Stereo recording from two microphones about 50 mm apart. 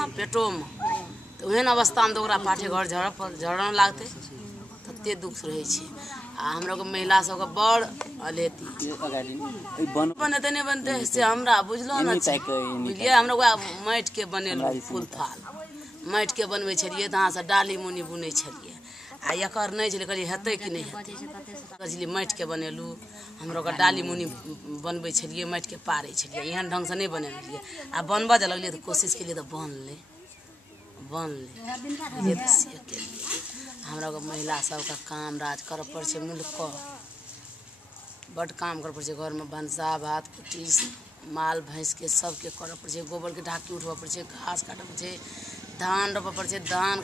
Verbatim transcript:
पेटो में तो ओहन अवस्था में तो पाठे घर झड़ झड़न लागते तते दुख रहे छे आ हमरा के महिला सब के बड़ अलेती बनते नहीं बनते से हमरा बुझलो ना बुझलिए हमरा माइट के बनेलो फूल फाल माइट के बनवे छलिए त अहाँ से डाली मुनी बुनै छलिए आ एकर नहीं छले कहलिए हेतै कि नहीं हेतै कहलिए माइट के बनेलू हमरो के डाली मुनी बनबै छलिए माइट के पारै छलिए एहन ढंग से नहीं बनेलिए आ बनबा ज लगलिए त कोशिश केलिए त बनले बनले ये से केलिए हमरा के महिला सब का काम राज कर पर छे मुल्क बड़ काम कर पर छे घर में भंसा भात कुटी माल भैंस के सब के कर पर छे गोबर के ढाकी उठवा पर छे घास काट पर छे धान रोप पर छे धान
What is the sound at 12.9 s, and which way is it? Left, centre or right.
Speech, centre.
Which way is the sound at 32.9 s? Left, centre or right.
Centre.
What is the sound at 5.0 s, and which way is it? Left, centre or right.
A man's voice, centre.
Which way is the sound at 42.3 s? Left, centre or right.
Centre.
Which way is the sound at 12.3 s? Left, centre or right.
Left.